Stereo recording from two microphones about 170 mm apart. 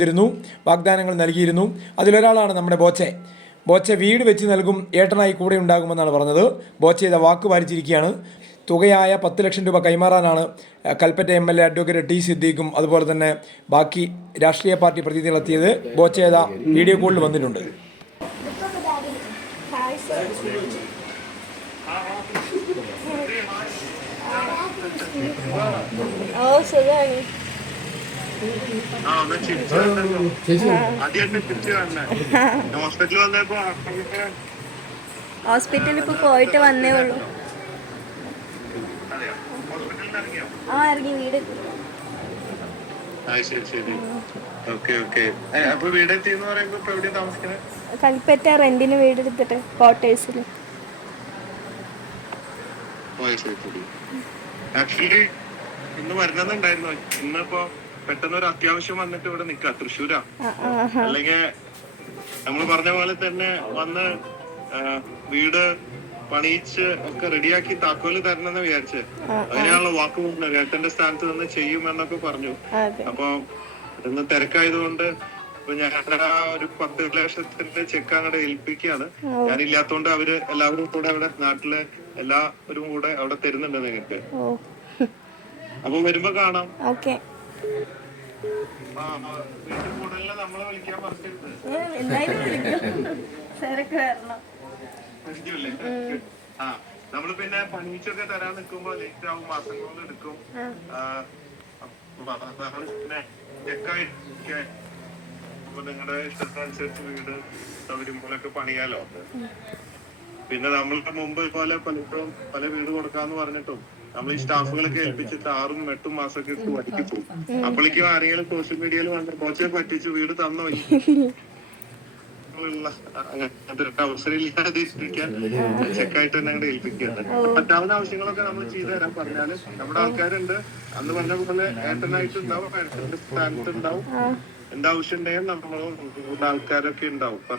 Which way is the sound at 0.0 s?
30° left (ahead or behind).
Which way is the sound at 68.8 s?
15° right (ahead or behind).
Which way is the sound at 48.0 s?
55° right (ahead or behind).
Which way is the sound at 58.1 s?
15° right (ahead or behind).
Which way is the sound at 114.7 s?
20° right (ahead or behind).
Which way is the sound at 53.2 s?
25° right (ahead or behind).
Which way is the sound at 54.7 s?
15° right (ahead or behind).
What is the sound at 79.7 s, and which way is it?
A man's voice, 20° right (ahead or behind).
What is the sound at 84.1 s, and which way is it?
Speech, 55° right (ahead or behind).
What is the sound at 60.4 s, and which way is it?
A woman's voice, 50° right (ahead or behind).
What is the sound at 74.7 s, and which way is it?
A man's voice, 15° right (ahead or behind).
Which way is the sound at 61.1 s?
15° right (ahead or behind).